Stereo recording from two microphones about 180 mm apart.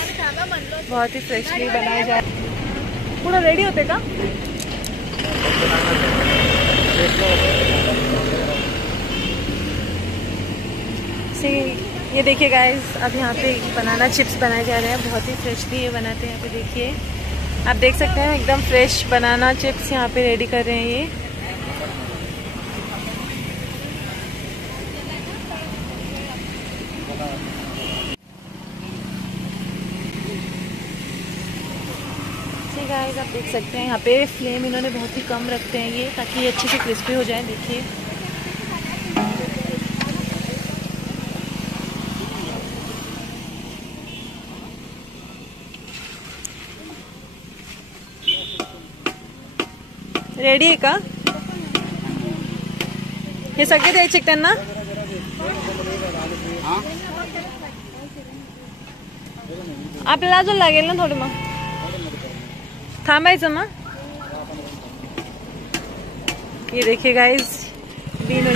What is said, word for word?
बहुत ही फ्रेशली बनाए जाए। पूरा रेडी होते का? सी ये देखिए गाइस, अब यहाँ पे बनाना चिप्स बनाए जा रहे हैं। बहुत ही फ्रेशली ये बनाते हैं। यहाँ पे देखिए, आप देख सकते हैं एकदम फ्रेश बनाना चिप्स यहाँ पे रेडी कर रहे हैं ये। गाइस आप देख सकते हैं यहाँ पे फ्लेम इन्होंने बहुत ही कम रखते हैं ये, ताकि ये अच्छे से क्रिस्पी हो जाए। देखिए रेडी आहे का? हे सगळे द्यायचे त्यांना? आपल्याला अजून लागेल ना थोडं, मग थांबायचं मग। ये देखिए गाइस,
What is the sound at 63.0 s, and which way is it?
Speech, 5° right (ahead or behind).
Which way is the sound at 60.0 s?
Centre (ahead or behind).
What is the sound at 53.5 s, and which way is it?
Speech, 20° right (ahead or behind).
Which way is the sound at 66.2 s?
10° right (ahead or behind).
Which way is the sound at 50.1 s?
15° right (ahead or behind).